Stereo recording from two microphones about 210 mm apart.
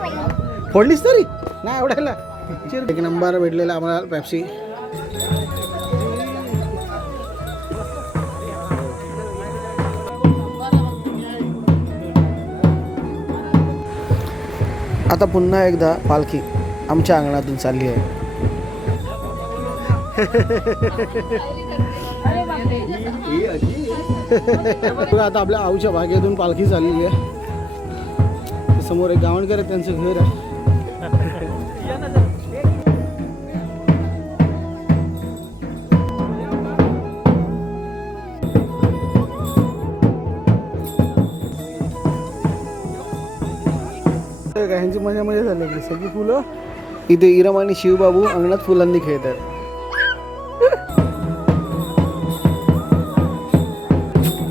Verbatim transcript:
फोडलीस तरी नाही एवढ्याला. एक नंबर भेटलेला आम्हाला पेप्सी. आता पुन्हा एकदा पालखी आमच्या अंगणातून चालली आहे. आता आपल्या आऊच्या बागेतून पालखी चाललेली आहे. समोर एक गावणकर आहे, त्यांचं घर आहे. ह्यांची मजा मजा झाली. सगळी फुलं इथे इरम आणि शिवबाबू अंगणात फुलांनी खेळतात.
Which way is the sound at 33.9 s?
40° left (ahead or behind).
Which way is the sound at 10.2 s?
35° left (ahead or behind).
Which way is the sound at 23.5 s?
Centre (ahead or behind).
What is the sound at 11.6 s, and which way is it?
Music, 25° left (ahead or behind).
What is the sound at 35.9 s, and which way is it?
Music, 50° left (ahead or behind).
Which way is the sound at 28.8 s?
30° left (ahead or behind).